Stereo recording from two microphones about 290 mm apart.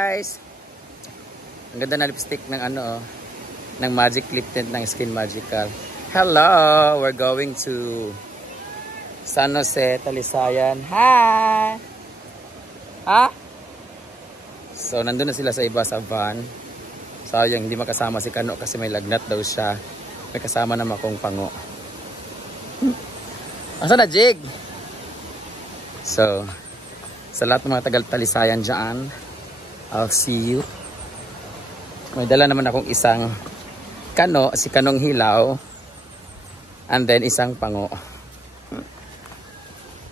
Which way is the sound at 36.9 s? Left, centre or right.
Centre.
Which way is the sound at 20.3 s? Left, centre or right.
Centre.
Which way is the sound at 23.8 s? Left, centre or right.
Centre.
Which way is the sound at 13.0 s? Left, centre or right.
Centre.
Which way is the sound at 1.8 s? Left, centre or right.
Centre.